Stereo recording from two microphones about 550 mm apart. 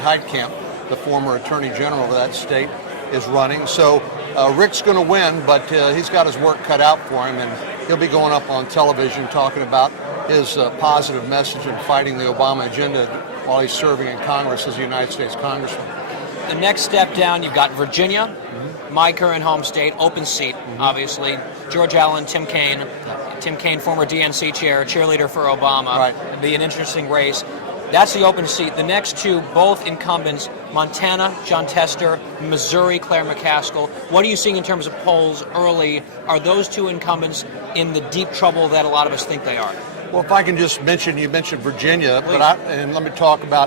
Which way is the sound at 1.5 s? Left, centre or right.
Right.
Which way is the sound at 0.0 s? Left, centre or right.
Right.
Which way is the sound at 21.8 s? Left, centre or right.
Left.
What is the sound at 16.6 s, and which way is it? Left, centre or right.
Speech, left.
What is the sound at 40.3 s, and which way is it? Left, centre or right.
A man's voice, right.